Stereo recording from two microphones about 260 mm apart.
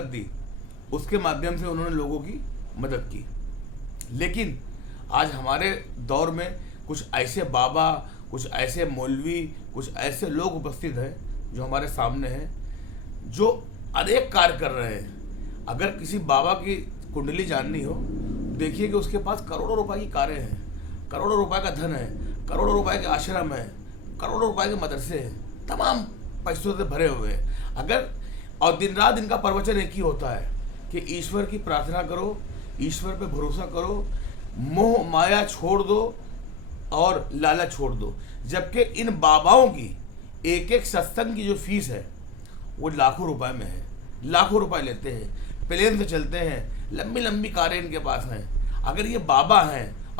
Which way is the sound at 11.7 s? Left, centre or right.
Centre.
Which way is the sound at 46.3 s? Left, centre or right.
Centre.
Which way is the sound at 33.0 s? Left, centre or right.
Left.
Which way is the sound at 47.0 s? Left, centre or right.
Left.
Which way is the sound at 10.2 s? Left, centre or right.
Left.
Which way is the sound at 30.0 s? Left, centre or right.
Left.